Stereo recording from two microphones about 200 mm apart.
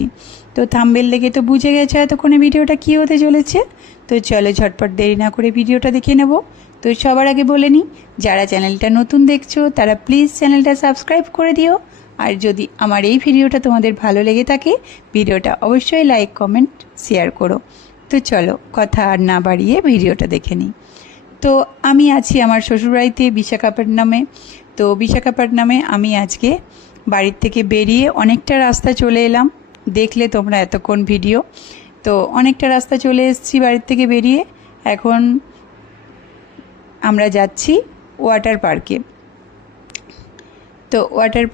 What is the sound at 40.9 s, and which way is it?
A woman's voice, 40° left (ahead or behind).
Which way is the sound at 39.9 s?
40° left (ahead or behind).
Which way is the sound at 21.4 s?
40° left (ahead or behind).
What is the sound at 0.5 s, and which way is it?
A woman's voice, 35° left (ahead or behind).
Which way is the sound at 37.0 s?
45° left (ahead or behind).